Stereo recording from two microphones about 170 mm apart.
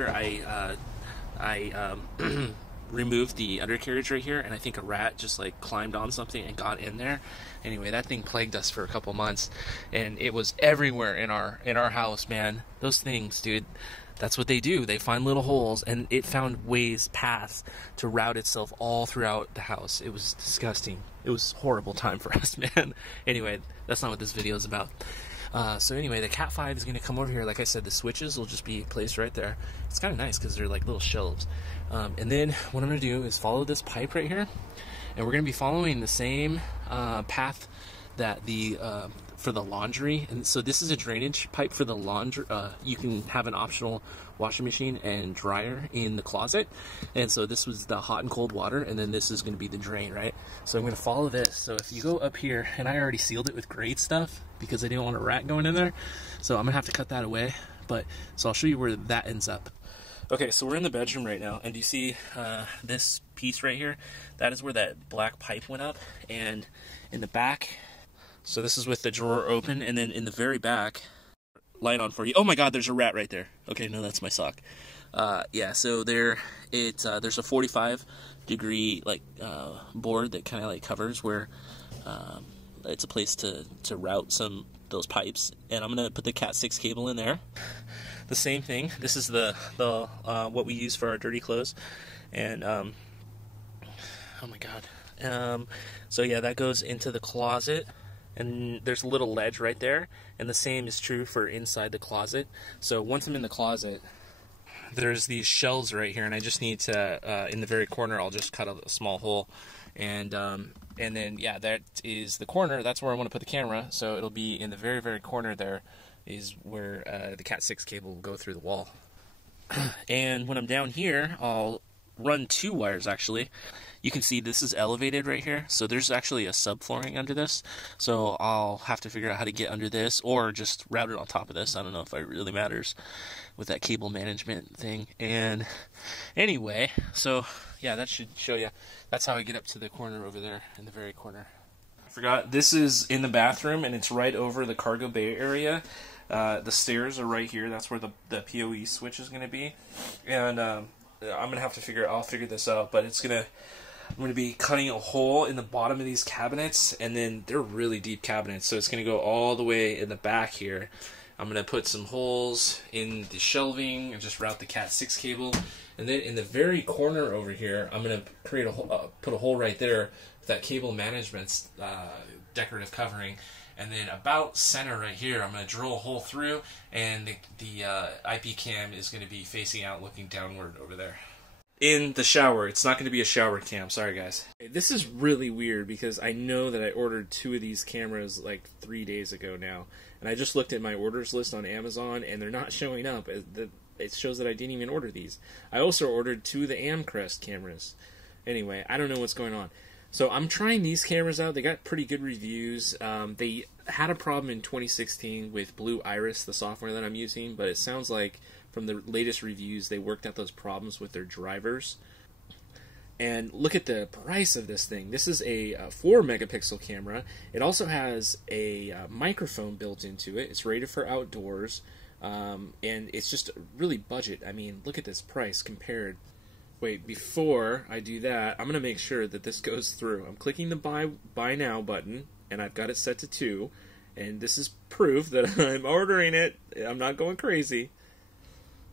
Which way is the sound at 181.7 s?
Centre (ahead or behind).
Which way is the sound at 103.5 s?
25° left (ahead or behind).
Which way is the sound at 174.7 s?
5° right (ahead or behind).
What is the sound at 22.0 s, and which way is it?
Speech, 15° left (ahead or behind).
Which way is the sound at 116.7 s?
5° left (ahead or behind).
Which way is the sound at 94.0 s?
Centre (ahead or behind).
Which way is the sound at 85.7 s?
5° right (ahead or behind).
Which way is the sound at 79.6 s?
Centre (ahead or behind).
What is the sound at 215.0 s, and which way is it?
Speech, 10° right (ahead or behind).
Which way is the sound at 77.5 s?
35° left (ahead or behind).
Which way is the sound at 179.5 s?
5° right (ahead or behind).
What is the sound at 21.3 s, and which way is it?
Speech, 20° right (ahead or behind).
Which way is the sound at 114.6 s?
20° left (ahead or behind).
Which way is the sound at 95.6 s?
5° left (ahead or behind).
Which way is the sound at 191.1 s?
15° right (ahead or behind).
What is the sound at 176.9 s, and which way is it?
Speech, 5° right (ahead or behind).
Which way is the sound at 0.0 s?
5° left (ahead or behind).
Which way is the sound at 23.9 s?
5° left (ahead or behind).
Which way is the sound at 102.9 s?
20° left (ahead or behind).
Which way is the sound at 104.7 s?
5° right (ahead or behind).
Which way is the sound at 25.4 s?
20° left (ahead or behind).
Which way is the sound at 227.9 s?
10° right (ahead or behind).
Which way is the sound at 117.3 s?
10° right (ahead or behind).